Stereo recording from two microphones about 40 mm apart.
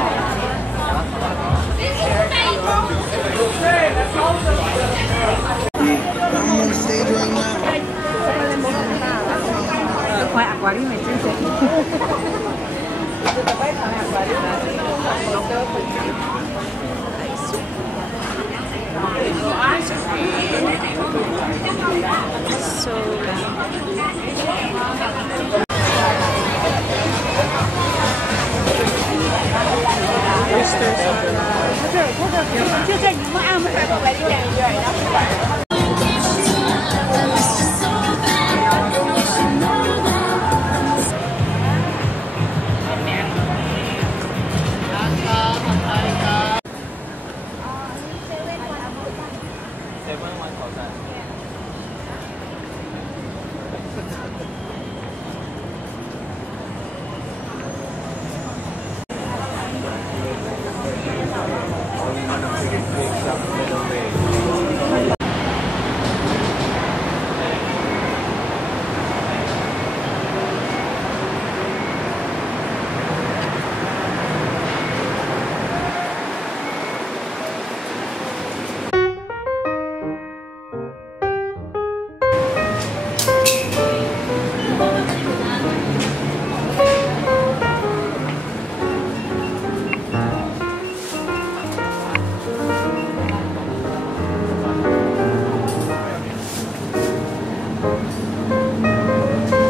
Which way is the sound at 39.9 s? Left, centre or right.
Left.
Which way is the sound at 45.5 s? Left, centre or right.
Centre.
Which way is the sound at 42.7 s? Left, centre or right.
Left.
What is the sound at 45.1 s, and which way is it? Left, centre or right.
Music, centre.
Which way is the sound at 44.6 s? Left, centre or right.
Centre.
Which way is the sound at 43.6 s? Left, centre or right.
Right.